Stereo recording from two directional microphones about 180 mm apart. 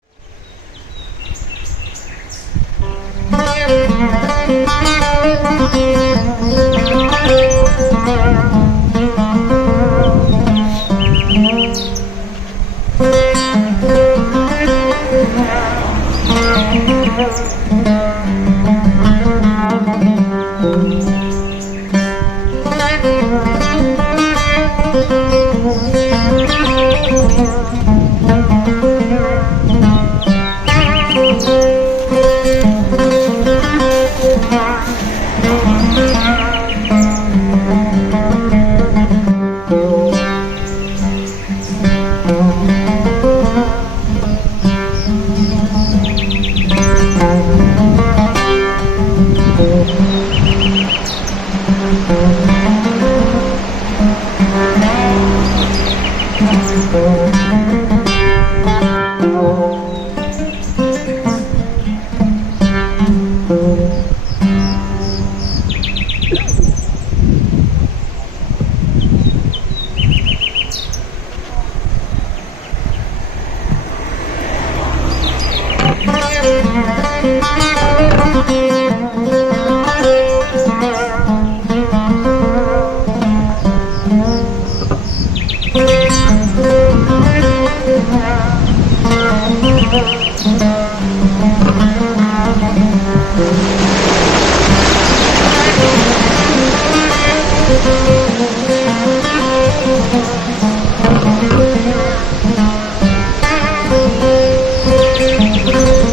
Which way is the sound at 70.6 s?
15° right (ahead or behind).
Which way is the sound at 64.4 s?
Centre (ahead or behind).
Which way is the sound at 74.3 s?
45° left (ahead or behind).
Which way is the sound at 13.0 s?
Centre (ahead or behind).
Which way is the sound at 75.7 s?
Centre (ahead or behind).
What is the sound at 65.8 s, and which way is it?
Bird vocalization, 35° right (ahead or behind).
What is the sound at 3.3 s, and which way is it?
Music, centre (ahead or behind).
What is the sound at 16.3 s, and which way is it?
Music, centre (ahead or behind).